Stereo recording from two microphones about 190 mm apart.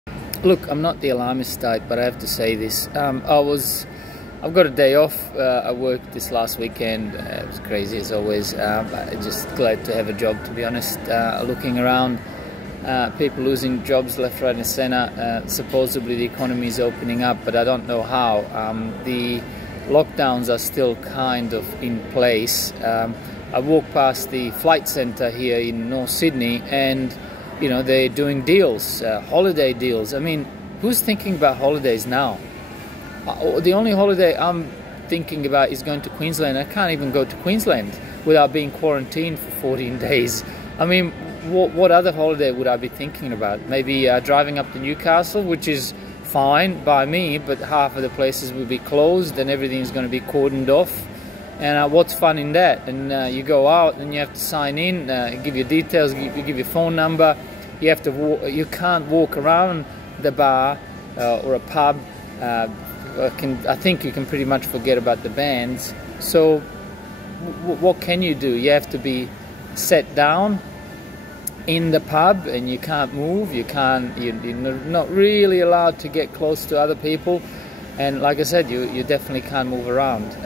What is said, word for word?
Look, I'm not the alarmist state, but I have to say this. Um, I was, I've got a day off. Uh, I worked this last weekend. Uh, it was crazy as always. Uh, but just glad to have a job, to be honest. Uh, looking around, uh, people losing jobs left, right and centre. Uh, supposedly the economy is opening up, but I don't know how. Um, the lockdowns are still kind of in place. Um, I walked past the flight centre here in North Sydney and you know, they're doing deals, uh, holiday deals. I mean, who's thinking about holidays now? Uh, the only holiday I'm thinking about is going to Queensland. I can't even go to Queensland without being quarantined for fourteen days. I mean, what, what other holiday would I be thinking about? Maybe uh, driving up to Newcastle, which is fine by me, but half of the places will be closed and everything's going to be cordoned off. And uh, what's fun in that? And uh, you go out and you have to sign in, uh, give your details, give, give your phone number. You have to walk, you can't walk around the bar uh, or a pub. Uh, I, can, I think you can pretty much forget about the bands. So w what can you do? You have to be set down in the pub and you can't move. You can't, you, you're not really allowed to get close to other people. And like I said, you, you definitely can't move around.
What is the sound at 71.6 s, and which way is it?
Speech, 15° left (ahead or behind).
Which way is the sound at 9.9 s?
15° left (ahead or behind).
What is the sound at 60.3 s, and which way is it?
Speech, 15° left (ahead or behind).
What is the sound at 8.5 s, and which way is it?
Speech, 20° left (ahead or behind).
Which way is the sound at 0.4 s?
20° left (ahead or behind).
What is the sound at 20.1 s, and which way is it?
Speech, 15° left (ahead or behind).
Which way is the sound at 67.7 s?
15° left (ahead or behind).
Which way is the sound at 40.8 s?
15° left (ahead or behind).